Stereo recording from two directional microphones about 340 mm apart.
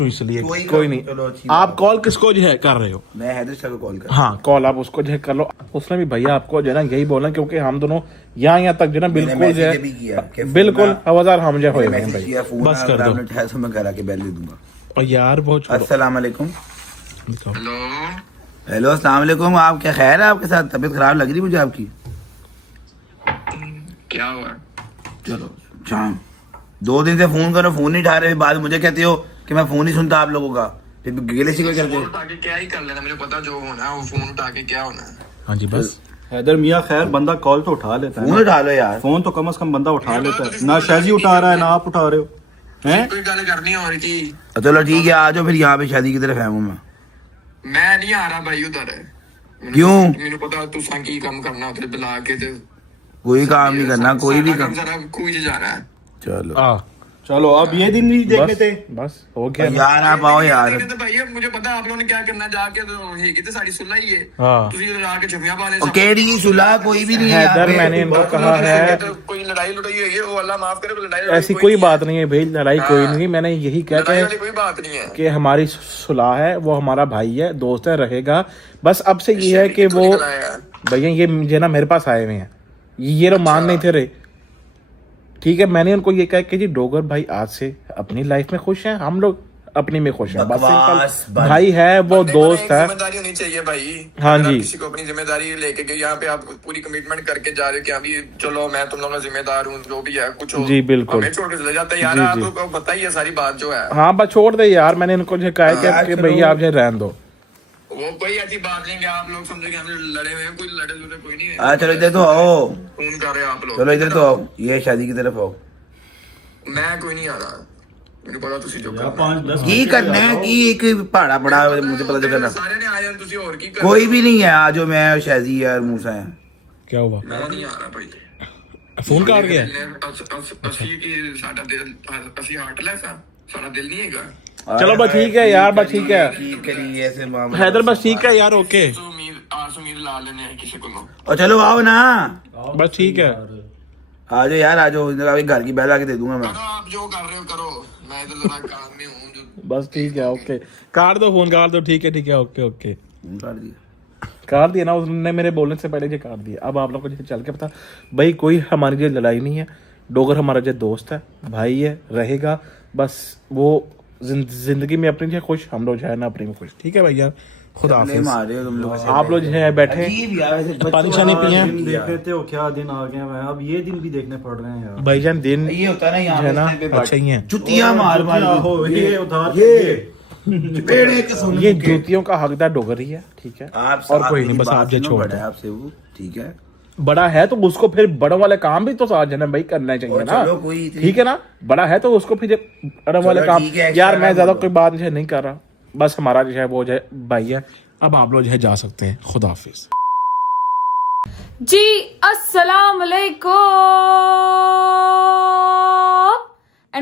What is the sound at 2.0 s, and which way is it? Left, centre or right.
Speech, centre.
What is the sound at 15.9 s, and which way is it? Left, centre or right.
Speech, centre.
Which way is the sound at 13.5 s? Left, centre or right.
Centre.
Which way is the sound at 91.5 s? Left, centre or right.
Centre.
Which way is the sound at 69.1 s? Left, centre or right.
Centre.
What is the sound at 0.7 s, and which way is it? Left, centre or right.
Speech, centre.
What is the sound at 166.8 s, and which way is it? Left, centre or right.
Speech, left.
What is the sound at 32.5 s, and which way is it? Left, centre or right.
A man's voice, centre.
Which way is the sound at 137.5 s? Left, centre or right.
Centre.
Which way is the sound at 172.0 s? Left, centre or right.
Centre.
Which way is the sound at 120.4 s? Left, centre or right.
Centre.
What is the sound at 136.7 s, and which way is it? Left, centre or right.
A man's voice, right.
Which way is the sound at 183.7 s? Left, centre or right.
Right.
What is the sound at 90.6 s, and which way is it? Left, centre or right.
Speech, right.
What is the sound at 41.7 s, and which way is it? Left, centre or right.
A man's voice, centre.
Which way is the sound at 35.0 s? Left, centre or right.
Centre.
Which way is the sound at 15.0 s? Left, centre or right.
Centre.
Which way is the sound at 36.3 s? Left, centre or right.
Centre.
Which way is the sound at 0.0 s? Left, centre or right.
Centre.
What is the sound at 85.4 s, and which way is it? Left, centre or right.
A man's voice, centre.